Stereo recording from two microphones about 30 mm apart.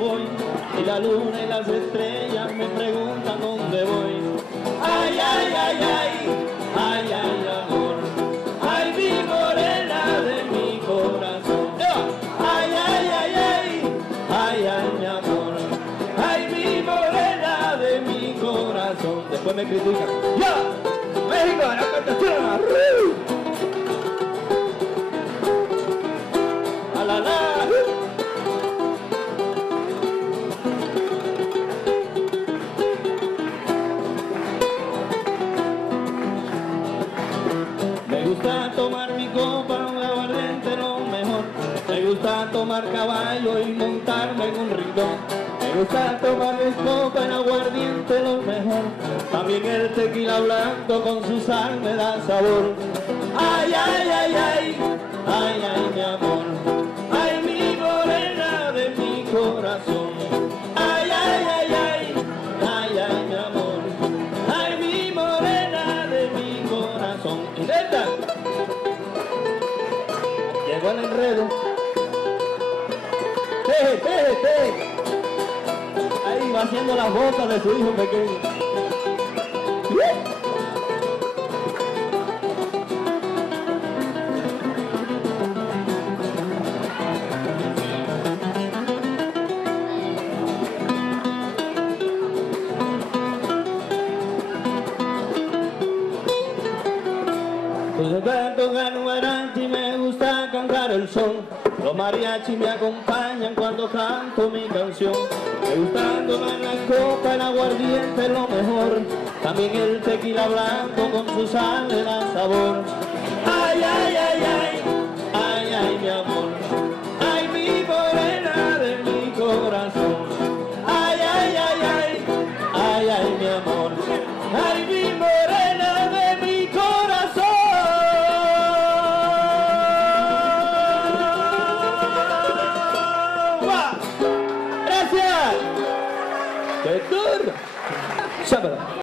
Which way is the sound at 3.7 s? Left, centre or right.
Centre.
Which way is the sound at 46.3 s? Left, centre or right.
Centre.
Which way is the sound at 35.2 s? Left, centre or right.
Centre.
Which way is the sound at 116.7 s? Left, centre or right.
Centre.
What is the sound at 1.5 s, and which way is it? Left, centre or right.
Music, centre.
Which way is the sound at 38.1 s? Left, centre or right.
Centre.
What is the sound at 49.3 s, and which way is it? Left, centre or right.
Music, centre.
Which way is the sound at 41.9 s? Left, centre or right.
Centre.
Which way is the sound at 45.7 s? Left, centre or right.
Centre.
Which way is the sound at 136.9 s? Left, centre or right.
Centre.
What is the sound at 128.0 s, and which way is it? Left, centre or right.
Music, left.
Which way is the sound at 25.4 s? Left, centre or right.
Centre.